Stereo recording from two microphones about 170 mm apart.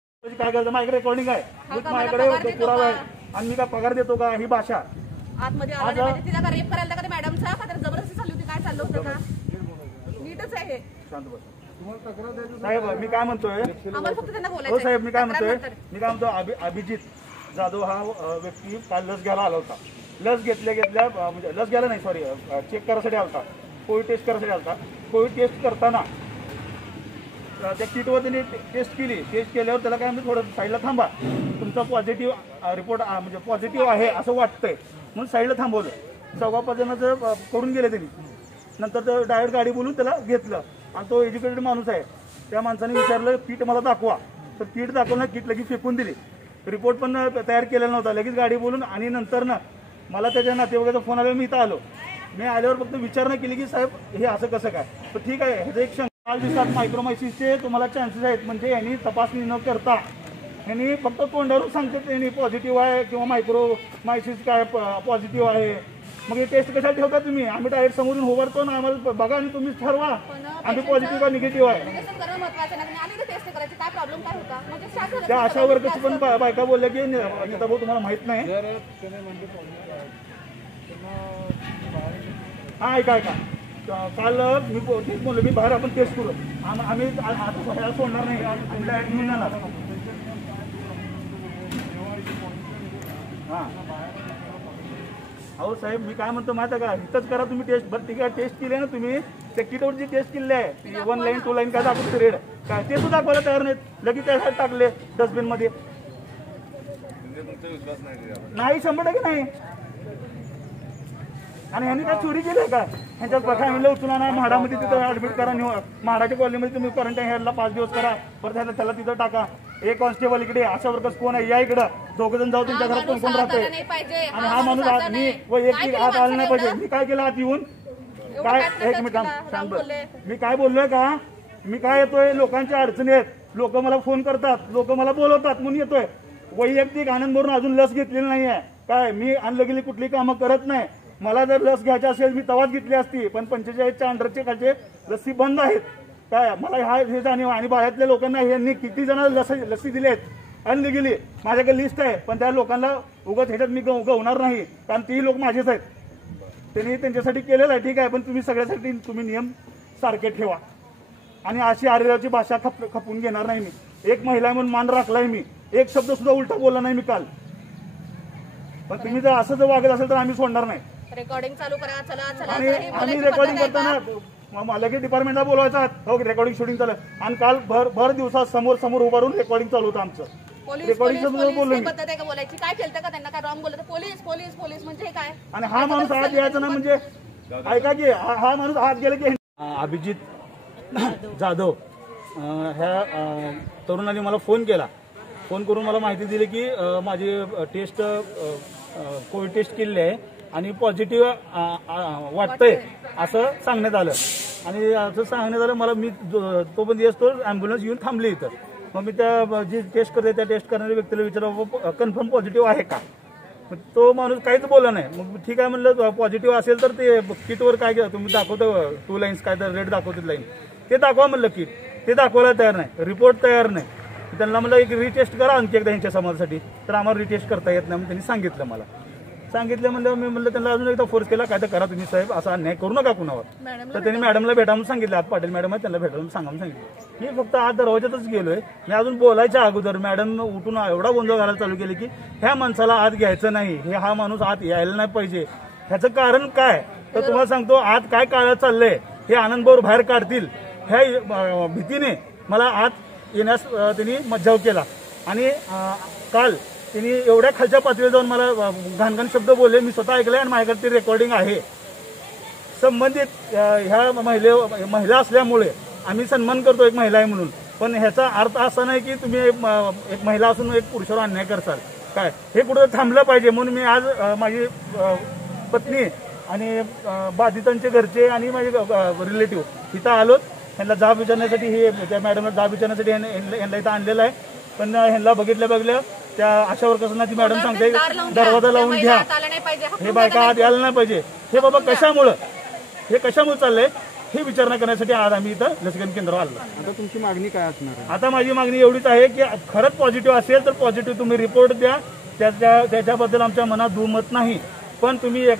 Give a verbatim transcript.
काय करतो माझ्याकडे रेकॉर्डिंग आहे, माझ्याकडे पुरावा आहे आणि मी काय पगार देतो का? ही भाषा आतमध्ये तिला रेप करायला का मॅडमचा का जबरदस्ती चालली होती? काय चाललं होतं का? नीटच आहे. शांत बसा साहेब. मी काय म्हणतोय हो साहेब, मी काय म्हणतोय मी काय म्हणतो अभिजित जाधव हा व्यक्ती काल लस घ्यायला आला होता. लस घेतल्या घेतल्या म्हणजे लस घ्यायला नाही सॉरी चेक करायसाठी आला होता, कोविड टेस्ट करायसाठी आला होता. कोविड टेस्ट करताना त्या किटवर त्यांनी टेस्ट केली. टेस्ट केल्यावर त्याला काय म्हणजे थोडं साईडला थांबा, तुमचा पॉझिटिव्ह रिपोर्ट म्हणजे पॉझिटिव्ह आहे असं वाटतंय म्हणून साईडला थांबवलं. चौघा पाच जणांचं करून गेले त्यांनी. नंतर तर डायरेक्ट गाडी बोलून त्याला घेतलं आणि तो एज्युकेटेड माणूस आहे. त्या माणसाने विचारलं किट मला दाखवा, तर किट दाखवलं, किट लगेच फेकून दिली. रिपोर्ट पण तयार केलेला नव्हता, लगेच गाडी बोलून. आणि नंतर ना मला त्याच्या नातेवाईकाचा फोन आल्यावर मी इथं आलो. मी आल्यावर फक्त विचारणा केली की साहेब हे असं कसं काय, तर ठीक आहे ह्याचं एक पाच दिवसात मायक्रोमायसिसचे तुम्हाला चान्सेस आहेत. म्हणजे यांनी तपासणी न करता यांनी फक्त तोंडावरून सांगतात यांनी पॉझिटिव्ह आहे किंवा मायक्रोमायसिस काय पॉझिटिव्ह आहे. मग हे टेस्ट कशाला ठेवता तुम्ही? आम्ही डायरेक्ट समोरून उभारतो ना, आम्हाला बघा आणि तुम्हीच ठरवा आम्ही पॉझिटिव्ह का निगेटिव्ह आहे. त्या आशा वर्करची पण बायका बोलल्या की नेता भाऊ तुम्हाला माहित नाही. हा ऐका ऐका काल मी तेच बोललो मी बाहेर आपण टेस्ट करू, आम्ही आता सोडणार नाही मिळणार. हां अहो साहेब मी काय म्हणतो माहिती आहे का, इथंच करा तुम्ही टेस्ट. बरं ठीक आहे टेस्ट केली आहे ना तुम्ही, त्या किटवर जी टेस्ट केली आहे वन लाईन टू लाईन काय दाखवतो रेड काय ते सुद्धा दाखवायला तयार नाहीत. लगेच त्यासाठी टाकले डस्टबिनमध्ये. नाही शंभर टक्के नाही. आणि ह्यांनी काय चोरी केली आहे का? ह्यांच्यात फॅमिलीला उचलून आणा, म्हाडामध्ये तिथं ऍडमिट करा, म्हाडाच्या कॉलनीमध्ये तुम्ही क्वारंटाईन ह्याला पाच दिवस करा, परत ह्याला त्याला तिथं टाका. एक कॉन्स्टेबल इकडे, आशा वर्कर्स कोण आहे या इकडं, दोघ जण जाऊ तुमच्या घरात कोण कोण राहते. आणि हा माणूस आत मी व एक हात आला नाही पाहिजे. मी काय केलं आत येऊन काय एक मिनिट मी काय बोललोय का? मी काय येतोय लोकांच्या अडचणी आहेत, लोक मला फोन करतात, लोक मला बोलवतात म्हणून येतोय. वैयक्तिक आनंद भरून अजून लस घेतलेली नाहीये काय, मी आणलं गेली कुठली कामं करत नाही. मला जर लस घ्यायची असेल मी तवाच घेतली असती, पण पंचेचाळीसच्या अंडरचे खालचे लसी बंद आहेत काय. मला हा हे जाणीव. आणि बाहेरल्या लोकांना यांनी किती जण लस लसी दिली आहेत आणली गेली, माझ्याकडे लिस्ट आहे. पण त्या लोकांना उगाच ह्याच्यात मी गवणार नाही, कारण तीही लोक माझेच आहेत. त्यांनी त्यांच्यासाठी केलेलं आहे ठीक आहे, पण तुम्ही सगळ्यासाठी तुम्ही नियम सारखे ठेवा. आणि अशी आर्याची भाषा खप खपून घेणार नाही मी। एक महिला म्हणून मान राखलाय मी, एक शब्द सुद्धा उलटा बोलला नाही मी काल। पण तुम्ही जर असं जर वागत असेल तर आम्ही सोडणार नाही। रेकॉर्डिंग चालू करा, चला चला। आणि आम्ही रेकॉर्डिंग करताना लगेच डिपार्टमेंटला बोलवायचा, हो रेकॉर्डिंग शूटिंग चालू। आणि काल भर भर दिवसात समोर समोर उभारून रेकॉर्डिंग चालू होतं आमचं। रेकॉर्डिंग बोललो बोलायची काय केलं का त्यांना, काय रॉंग बोलत पोलीस पोलीस पोलीस म्हणजे काय? आणि हा माणूस आत घ्यायचा ना, म्हणजे ऐका की हा माणूस आत गेला की अभिजित जाधव ह्या तरुणाने मला फोन केला, फोन करून मला माहिती दिली की माझी टेस्ट कोविड टेस्ट केलेली आहे आणि पॉझिटिव्ह वाटतंय असं सांगण्यात आलं। आणि असं सांगण्यात आलं मला, मी तो पण दिवस तो ॲम्ब्युलन्स येऊन थांबली इथं। मग मी त्या जी टेस्ट करते त्या टेस्ट करणाऱ्या व्यक्तीला विचारलं कन्फर्म पॉझिटिव्ह आहे का, मग तो माणूस काहीच बोलला नाही। मग ठीक आहे म्हणलं, पॉझिटिव्ह असेल तर ते किटवर काय केलं तुम्ही दाखवतो टू लाईन्स काय तर रेड दाखवते लाईन, ते दाखवा म्हणलं किट, ते दाखवायला तयार नाही, रिपोर्ट तयार नाही। त्यांना म्हणलं एक रिटेस्ट करा आणखी एकदा यांच्या समाजासाठी, तर आम्हाला रिटेस्ट करता येत नाही म्हणून त्यांनी सांगितलं मला। सांगितलं म्हणलं मी म्हणलं त्यांना अजून एकदा फोर्स केला, काय तर करा तुम्ही साहेब, असा अन्याय करू नका कुणावर। तर त्यांनी मॅडमला भेटा म्हणून सांगितलं, आत पाटील मॅडम आहे त्यांना भेटा म्हणून सांगा म्हणून सांगितलं। मी फक्त आत दरवाजातच गेलोय, मी अजून बोलायच्या अगोदर मॅडम उठून एवढा गोंधळ घालायला चालू केले की ह्या माणसाला आत घ्यायचं नाही, हे हा माणूस आत यायला नाही पाहिजे। ह्याचं कारण काय तर तुम्हाला सांगतो, आत काय काळात चाललंय हे आनंदभाऊ बाहेर काढतील ह्या भीतीने मला आत येण्यास त्यांनी मज्जाव केला। आणि काल त्यांनी एवढ्या खालच्या पातळीवर जाऊन मला घाणघाण शब्द बोलले, मी स्वतः ऐकलंय आणि माझ्याकडे ती रेकॉर्डिंग आहे। संबंधित ह्या महिले महिला असल्यामुळे आम्ही सन्मान करतो एक महिला आहे म्हणून, पण ह्याचा अर्थ असा नाही की तुम्ही एक महिला असून एक पुरुषावर अन्याय करसाल काय, हे कुठं थांबलं पाहिजे। म्हणून मी आज माझी पत्नी आणि बाधितांचे घरचे आणि माझे रिलेटिव्ह इथं आलो, ह्यांना जाब विचारण्यासाठी, हे त्या मॅडमला जाब विचारण्यासाठी ह्यांना इथं आणलेलं आहे। पण ह्यांना बघितल्या बघल्या त्या आशा वर्कर्सना ती मॅडम सांगते दरवाजा लावून घ्या, हे बायका आत यायला नाही पाहिजे। हे बाबा कशामुळं हे कशामुळे चाललंय हे विचारणा करण्यासाठी आज आम्ही इथं लसीकरण केंद्रावर आलो। आता तुमची मागणी काय असणार? आता माझी मागणी एवढीच आहे की खरंच पॉझिटिव्ह असेल तर पॉझिटिव्ह तुम्ही रिपोर्ट द्या, त्याच्या त्याच्याबद्दल आमच्या मनात दुमत नाही, पण तुम्ही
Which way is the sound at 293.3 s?
5° right (ahead or behind).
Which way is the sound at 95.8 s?
5° right (ahead or behind).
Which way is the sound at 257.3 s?
10° right (ahead or behind).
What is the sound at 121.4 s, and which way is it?
A man's voice, 10° right (ahead or behind).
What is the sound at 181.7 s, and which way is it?
A woman's voice, centre (ahead or behind).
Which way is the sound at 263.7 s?
20° right (ahead or behind).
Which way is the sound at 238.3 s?
10° right (ahead or behind).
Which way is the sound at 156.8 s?
20° right (ahead or behind).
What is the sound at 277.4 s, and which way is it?
Speech, 5° right (ahead or behind).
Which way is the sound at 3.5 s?
5° right (ahead or behind).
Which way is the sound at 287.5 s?
5° left (ahead or behind).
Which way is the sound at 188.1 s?
20° right (ahead or behind).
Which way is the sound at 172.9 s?
25° right (ahead or behind).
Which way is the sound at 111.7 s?
20° right (ahead or behind).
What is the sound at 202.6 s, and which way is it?
A man's voice, 35° right (ahead or behind).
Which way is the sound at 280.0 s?
10° right (ahead or behind).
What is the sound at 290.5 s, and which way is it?
A man's voice, 10° right (ahead or behind).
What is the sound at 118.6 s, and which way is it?
A man's voice, 5° right (ahead or behind).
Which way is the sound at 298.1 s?
Centre (ahead or behind).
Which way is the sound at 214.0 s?
10° right (ahead or behind).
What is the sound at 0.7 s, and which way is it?
A man's voice, 10° right (ahead or behind).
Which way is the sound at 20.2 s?
40° right (ahead or behind).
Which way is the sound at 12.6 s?
5° right (ahead or behind).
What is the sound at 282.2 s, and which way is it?
A man's voice, 10° right (ahead or behind).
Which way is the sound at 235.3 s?
10° right (ahead or behind).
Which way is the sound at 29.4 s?
30° right (ahead or behind).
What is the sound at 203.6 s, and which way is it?
A man's voice, 10° right (ahead or behind).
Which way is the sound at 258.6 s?
10° right (ahead or behind).